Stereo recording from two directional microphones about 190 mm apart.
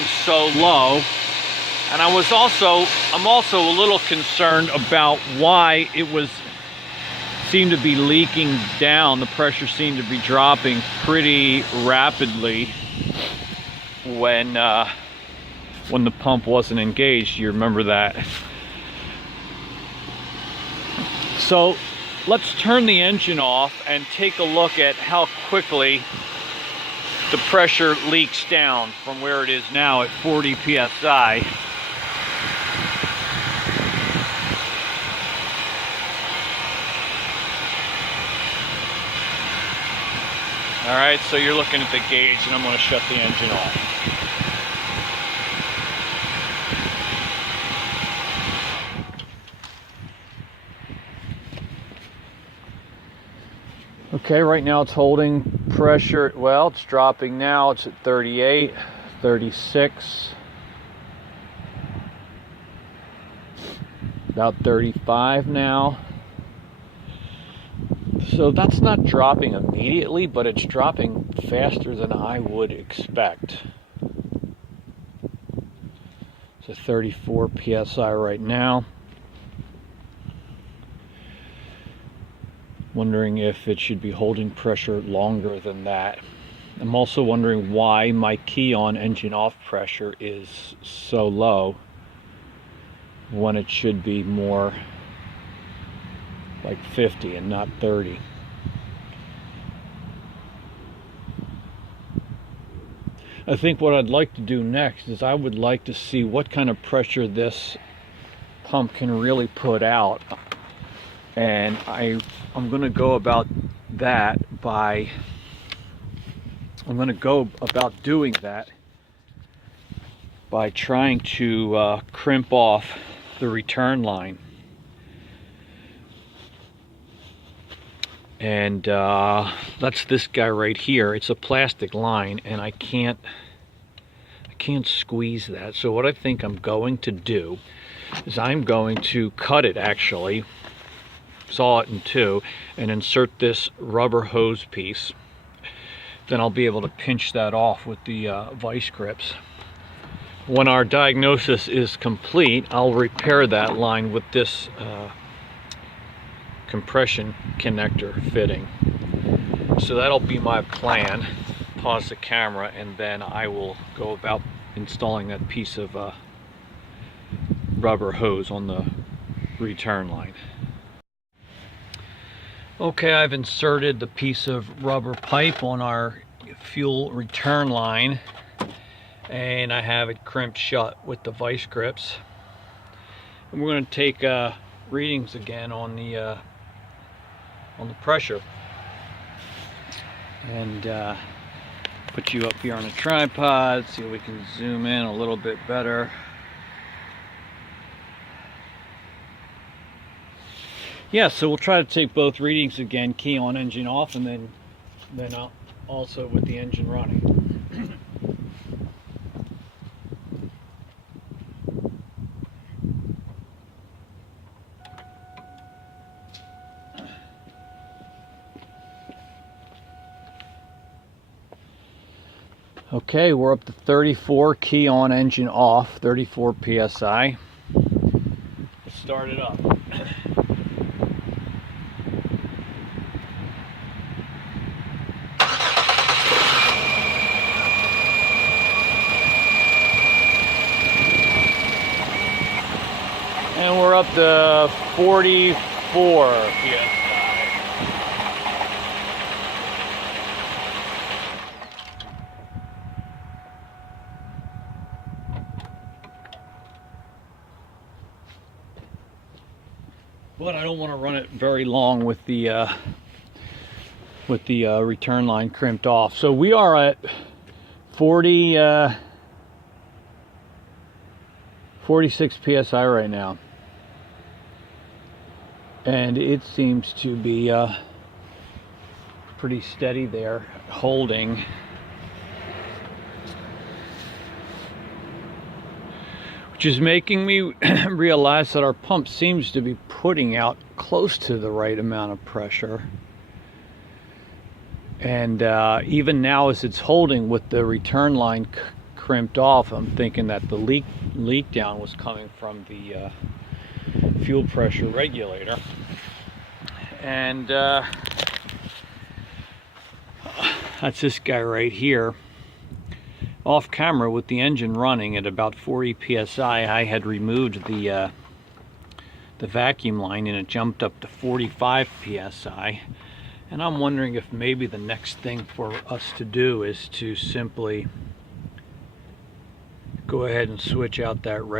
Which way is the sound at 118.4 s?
5° right (ahead or behind).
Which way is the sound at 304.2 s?
45° right (ahead or behind).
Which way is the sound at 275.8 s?
20° right (ahead or behind).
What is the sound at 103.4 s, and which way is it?
Speech, 35° right (ahead or behind).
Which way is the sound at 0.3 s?
Centre (ahead or behind).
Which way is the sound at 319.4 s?
Centre (ahead or behind).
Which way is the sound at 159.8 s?
Centre (ahead or behind).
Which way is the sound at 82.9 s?
35° right (ahead or behind).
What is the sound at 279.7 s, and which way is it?
Speech, 10° right (ahead or behind).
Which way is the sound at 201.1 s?
5° right (ahead or behind).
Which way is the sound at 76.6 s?
30° right (ahead or behind).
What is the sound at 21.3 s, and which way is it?
Air conditioning, 15° right (ahead or behind).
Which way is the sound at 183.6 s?
Centre (ahead or behind).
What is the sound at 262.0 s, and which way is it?
Speech, 10° right (ahead or behind).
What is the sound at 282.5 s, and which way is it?
Vehicle, 50° left (ahead or behind).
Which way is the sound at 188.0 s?
Centre (ahead or behind).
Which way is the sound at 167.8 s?
Centre (ahead or behind).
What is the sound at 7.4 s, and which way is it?
Speech, 10° right (ahead or behind).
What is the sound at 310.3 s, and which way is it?
Speech, centre (ahead or behind).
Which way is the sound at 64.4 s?
25° right (ahead or behind).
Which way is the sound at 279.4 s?
25° right (ahead or behind).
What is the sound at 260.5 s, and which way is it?
Speech, 50° right (ahead or behind).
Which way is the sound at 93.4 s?
30° right (ahead or behind).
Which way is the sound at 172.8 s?
5° right (ahead or behind).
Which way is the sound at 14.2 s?
5° right (ahead or behind).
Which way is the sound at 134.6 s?
5° right (ahead or behind).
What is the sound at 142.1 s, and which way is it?
Speech, 5° right (ahead or behind).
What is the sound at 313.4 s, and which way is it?
Speech, centre (ahead or behind).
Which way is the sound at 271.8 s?
20° right (ahead or behind).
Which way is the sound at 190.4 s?
15° right (ahead or behind).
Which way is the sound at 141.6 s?
5° right (ahead or behind).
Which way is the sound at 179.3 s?
Centre (ahead or behind).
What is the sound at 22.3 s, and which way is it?
Speech, 10° right (ahead or behind).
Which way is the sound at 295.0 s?
15° right (ahead or behind).